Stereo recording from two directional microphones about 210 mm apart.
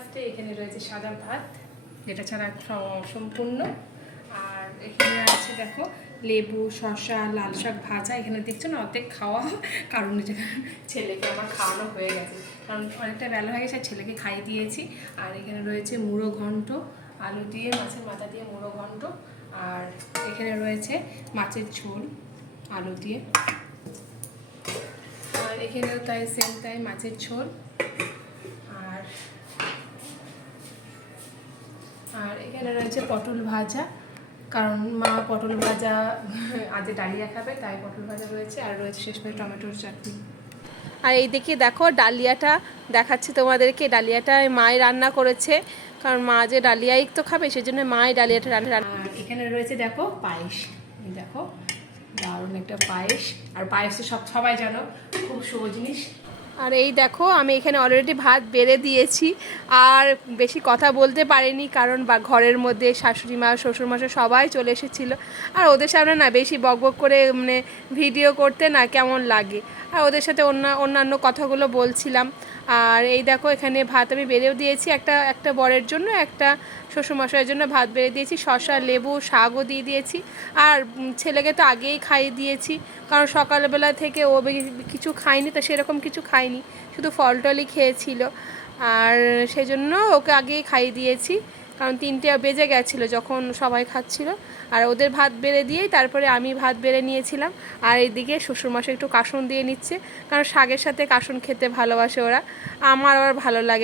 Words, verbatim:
এখানে রয়েছে সাদা ভাত, যেটা ছাড়া অসম্পূর্ণ। আর এখানে আছে দেখো লেবু, শসা, লাল শাক ভাজা। এখানে দেখছো না অর্ধেক খাওয়া, কারণ ছেলেকে আমার খাওয়ানো হয়ে গেছে, কারণ অনেকটা বেলা হয়ে গেছে, ছেলেকে খাইয়ে দিয়েছি। আর এখানে রয়েছে মুড়ো ঘন্ট, আলু দিয়ে মাছের মাথা দিয়ে মুড়ো ঘন্ট। আর এখানে রয়েছে মাছের ঝোল আলু দিয়ে। আর এখানেও তাই সেম তাই মাছের ঝোল। আর আর এখানে রয়েছে পটল ভাজা, কারণ মা পটল ভাজা আজ ডালিয়া খাবে, তাই পটল ভাজা রয়েছে। আর রয়েছে শেষমেশ টমেটোর চাটনি। আর এই দিকে দেখো ডালিয়াটা দেখাচ্ছি তোমাদেরকে। ডালিয়াটা মাই রান্না করেছে, কারণ মা যে ডালিয়াই তো খাবে, সেই জন্য মাই ডালিয়াটা রান্না। আর এখানে রয়েছে দেখো পায়েস, দেখো দারুণ একটা পায়েস। আর পায়েস তো সব সবাই জানো খুব শুভ জিনিস। আর এই দেখো আমি এখানে অলরেডি ভাত বেড়ে দিয়েছি, আর বেশি কথা বলতে পারিনি, কারণ বা ঘরের মধ্যে শাশুড়ি মা শ্বশুরমশাই সবাই চলে এসেছিলো। আর ওদের সামনে না বেশি বকবক করে মানে ভিডিও করতে না কেমন লাগে, আর ওদের সাথে অন্য অন্যান্য কথাগুলো বলছিলাম। আর এই দেখো এখানে ভাত আমি বেড়েও দিয়েছি, একটা একটা বরের জন্য, একটা শ্বশুরমশাইয়ের জন্য ভাত বেড়ে দিয়েছি। শসা, লেবু, শাকও দিয়ে দিয়েছি। আর ছেলেকে তো আগেই খাইয়ে দিয়েছি, কারণ সকালবেলা থেকে ও কিছু খায়নি, তো সেরকম কিছু খায়নি, শুধু ফল টলই খেয়েছিল। আর সেই জন্য ওকে আগেই খাইয়ে দিয়েছি, কারণ তিনটে বেজে গেছিলো যখন সবাই খাচ্ছিল। আর ওদের ভাত বেড়ে দিয়েই তারপরে আমি ভাত বেড়ে নিয়েছিলাম। আর এইদিকে শ্বশুরমশাই একটু কাসন দিয়ে নিচ্ছে, কারণ শাকের সাথে কাসন খেতে ভালোবাসে ওরা, আমার আবার ভালো লাগে।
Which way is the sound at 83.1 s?
15° right (ahead or behind).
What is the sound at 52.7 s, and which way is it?
A woman's voice, 30° left (ahead or behind).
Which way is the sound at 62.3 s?
15° right (ahead or behind).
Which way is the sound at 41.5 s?
15° right (ahead or behind).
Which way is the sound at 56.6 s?
20° right (ahead or behind).